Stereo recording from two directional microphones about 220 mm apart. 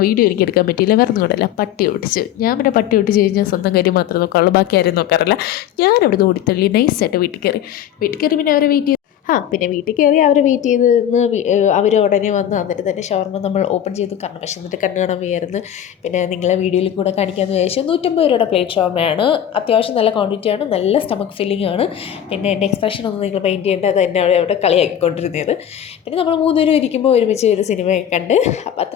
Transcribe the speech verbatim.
Video എനിക്ക് എടുക്കാൻ പറ്റിയില്ല, വേറെ ഒന്നും കൊണ്ടല്ല, പട്ടി ഓടിച്ച്. ഞാൻ പിന്നെ പട്ടി ഓടിച്ച് കഴിഞ്ഞാൽ സ്വന്തം കാര്യം മാത്രമേ നോക്കാറുള്ളൂ, ബാക്കി ആരും നോക്കാറില്ല. ഞാൻ അവിടെ നിന്ന് ഓടിത്തള്ളി നൈസായിട്ട് വീട്ടിൽ കയറി. വീട്ടിൽ കയറി പിന്നെ അവരെ വെയിറ്റ് ചെയ്ത് ആ പിന്നെ വീട്ടിൽ കയറി അവരെ വെയിറ്റ് ചെയ്ത് നിന്ന് അവർ ഉടനെ വന്ന് അന്നേരം തന്നെ ഷവർമ്മ നമ്മൾ ഓപ്പൺ ചെയ്തു. കാരണം പക്ഷേ എന്നിട്ട് കണ്ണ് കാണാൻ വയ്യായിരുന്നു. പിന്നെ നിങ്ങളെ വീഡിയോയിൽ കൂടെ കാണിക്കാമെന്ന് വിചാരിച്ചു. നൂറ്റമ്പത് രൂപയുടെ പ്ലേറ്റ് ഷവർമ്മയാണ്, അത്യാവശ്യം നല്ല ക്വാണ്ടിറ്റിയാണ്, നല്ല സ്റ്റമക്ക് ഫില്ലിംഗ് ആണ്. പിന്നെ എൻ്റെ എക്സ്പ്രഷൻ ഒന്നും നിങ്ങൾ മൈൻഡ് ചെയ്യേണ്ടത്, എന്നെ അവിടെ കളിയാക്കിക്കൊണ്ടിരുന്നത്. പിന്നെ നമ്മൾ മൂന്നുപേരും ഇരിക്കുമ്പോൾ ഒരുമിച്ച് ഒരു സിനിമയൊക്കെ കണ്ട് അപ്പം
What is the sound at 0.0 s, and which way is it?
A woman's voice, 40° left (ahead or behind).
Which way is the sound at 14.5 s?
35° left (ahead or behind).